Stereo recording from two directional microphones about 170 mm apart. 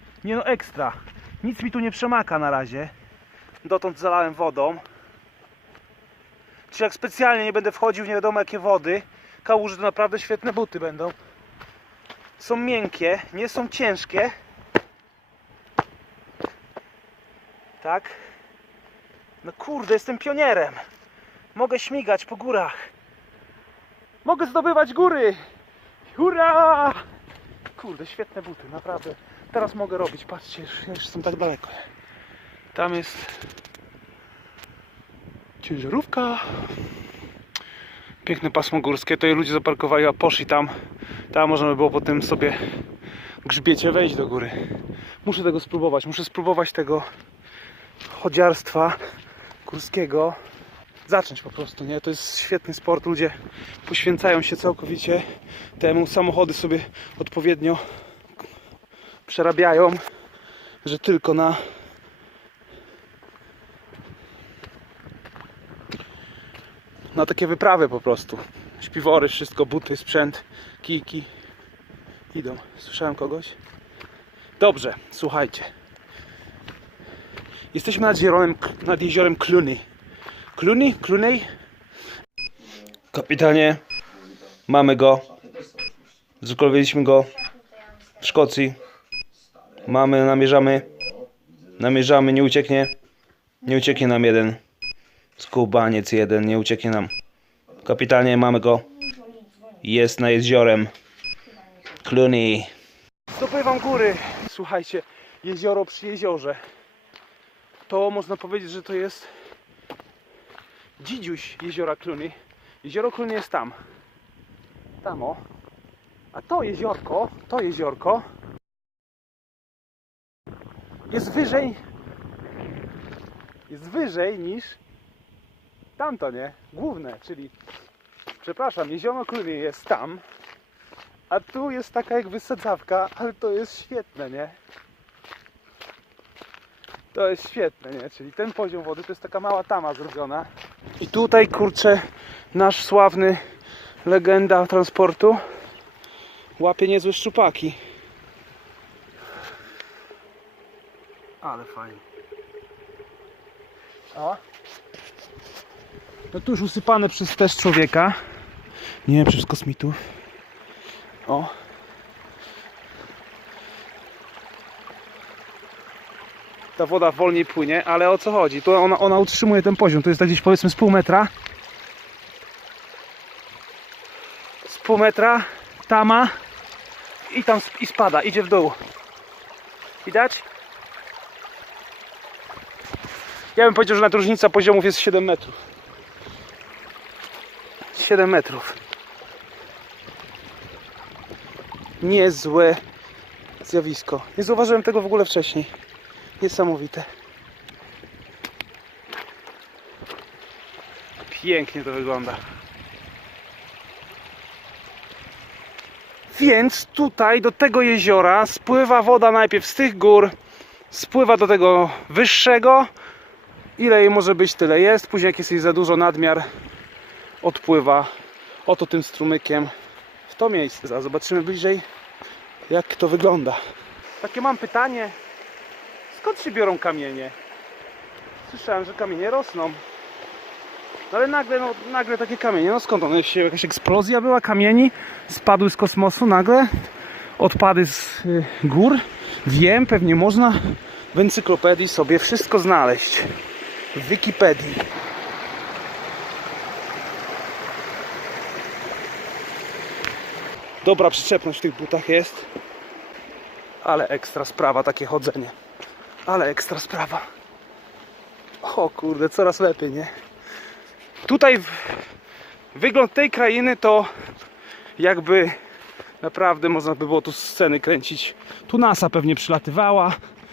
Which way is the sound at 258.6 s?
25° left (ahead or behind).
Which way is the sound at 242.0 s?
15° right (ahead or behind).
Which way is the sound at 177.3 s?
5° left (ahead or behind).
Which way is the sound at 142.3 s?
10° left (ahead or behind).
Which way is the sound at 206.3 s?
15° right (ahead or behind).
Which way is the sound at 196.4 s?
20° right (ahead or behind).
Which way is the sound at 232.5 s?
15° right (ahead or behind).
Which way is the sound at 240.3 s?
30° right (ahead or behind).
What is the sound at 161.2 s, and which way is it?
Speech, 30° left (ahead or behind).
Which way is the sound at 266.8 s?
20° left (ahead or behind).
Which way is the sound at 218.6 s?
35° right (ahead or behind).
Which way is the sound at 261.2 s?
5° left (ahead or behind).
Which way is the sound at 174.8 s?
10° right (ahead or behind).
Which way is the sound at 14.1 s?
5° right (ahead or behind).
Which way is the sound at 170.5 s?
Centre (ahead or behind).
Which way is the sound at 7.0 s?
Centre (ahead or behind).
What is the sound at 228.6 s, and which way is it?
Speech, 15° left (ahead or behind).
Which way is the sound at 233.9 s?
25° right (ahead or behind).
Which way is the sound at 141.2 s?
15° right (ahead or behind).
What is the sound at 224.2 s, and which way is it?
Speech, centre (ahead or behind).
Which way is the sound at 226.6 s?
5° left (ahead or behind).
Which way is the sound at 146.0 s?
35° right (ahead or behind).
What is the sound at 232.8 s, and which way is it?
Speech, 35° right (ahead or behind).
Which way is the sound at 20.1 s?
Centre (ahead or behind).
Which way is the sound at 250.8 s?
45° right (ahead or behind).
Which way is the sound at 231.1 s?
5° left (ahead or behind).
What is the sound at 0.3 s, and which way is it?
Speech, 10° left (ahead or behind).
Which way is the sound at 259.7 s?
30° left (ahead or behind).